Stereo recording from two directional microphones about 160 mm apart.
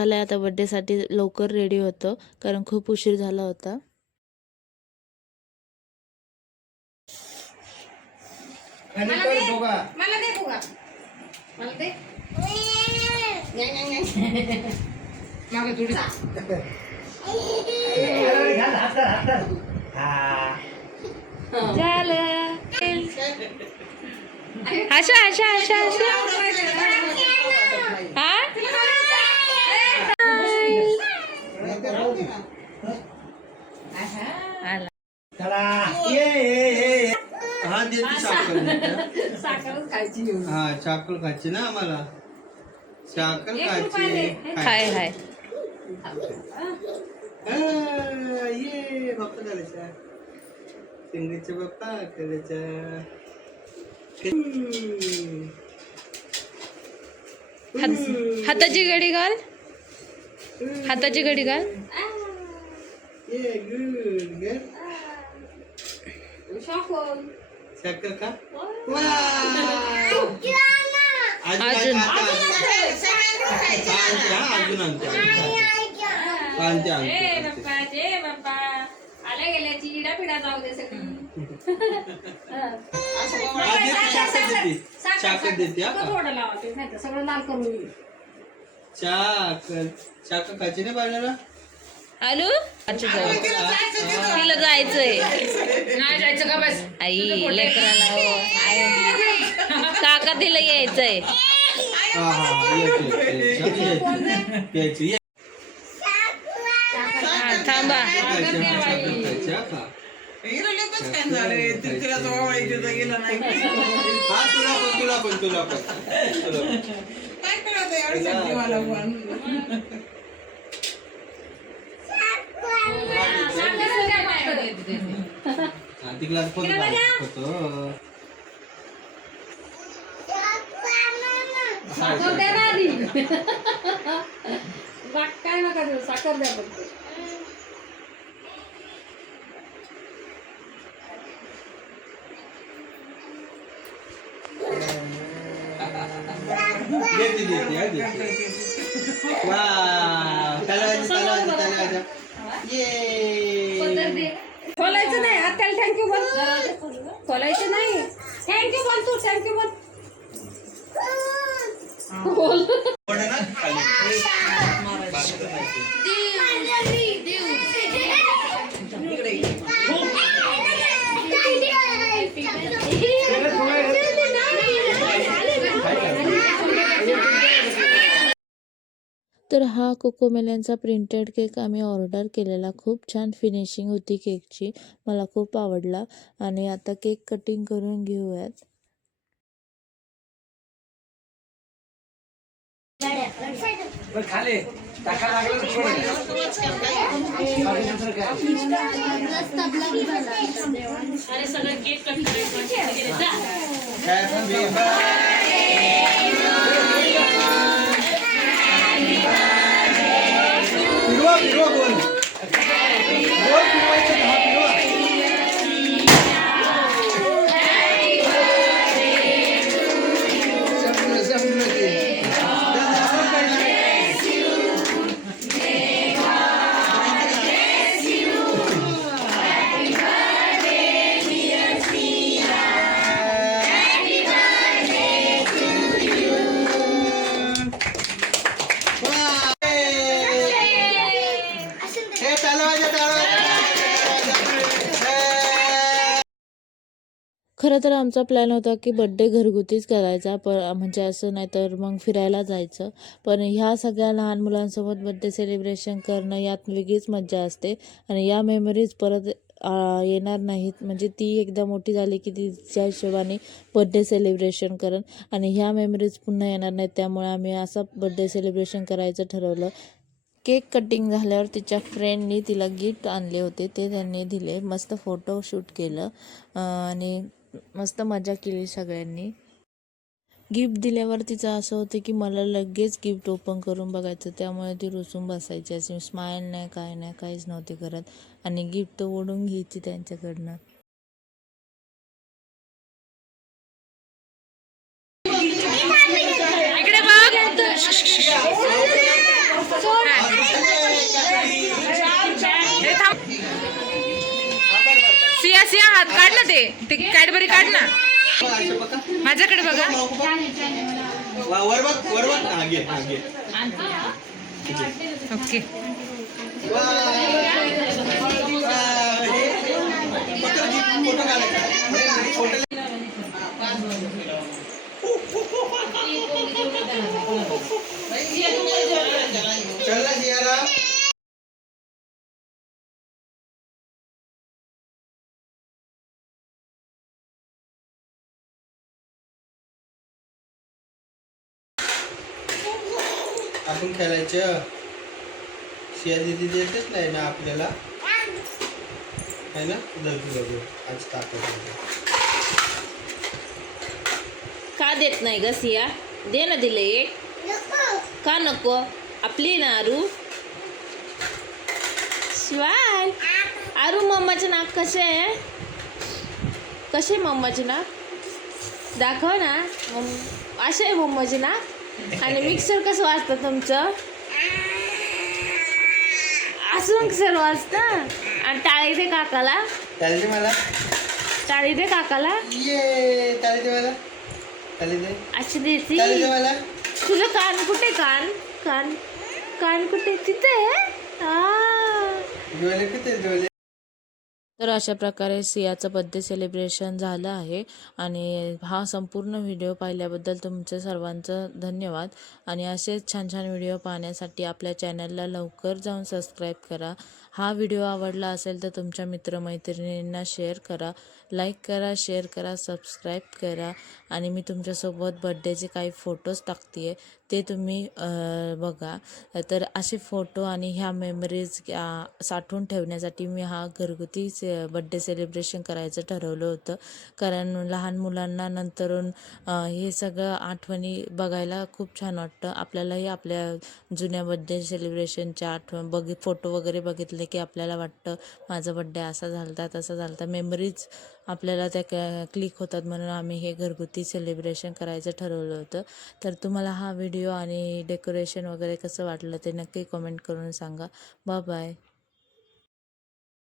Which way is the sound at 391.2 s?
15° right (ahead or behind).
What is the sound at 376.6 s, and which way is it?
A woman's voice, 15° right (ahead or behind).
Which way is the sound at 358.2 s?
30° right (ahead or behind).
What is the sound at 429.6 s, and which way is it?
Speech, 25° left (ahead or behind).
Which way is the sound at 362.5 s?
30° right (ahead or behind).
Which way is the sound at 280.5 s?
40° left (ahead or behind).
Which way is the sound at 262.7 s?
25° left (ahead or behind).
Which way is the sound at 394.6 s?
30° left (ahead or behind).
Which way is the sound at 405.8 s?
15° left (ahead or behind).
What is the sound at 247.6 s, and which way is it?
A woman's voice, 30° left (ahead or behind).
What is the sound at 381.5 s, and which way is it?
A woman's voice, 10° right (ahead or behind).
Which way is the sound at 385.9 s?
35° left (ahead or behind).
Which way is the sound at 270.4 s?
40° left (ahead or behind).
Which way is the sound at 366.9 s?
30° right (ahead or behind).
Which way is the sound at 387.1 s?
15° right (ahead or behind).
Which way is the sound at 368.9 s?
25° right (ahead or behind).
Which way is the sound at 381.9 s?
10° right (ahead or behind).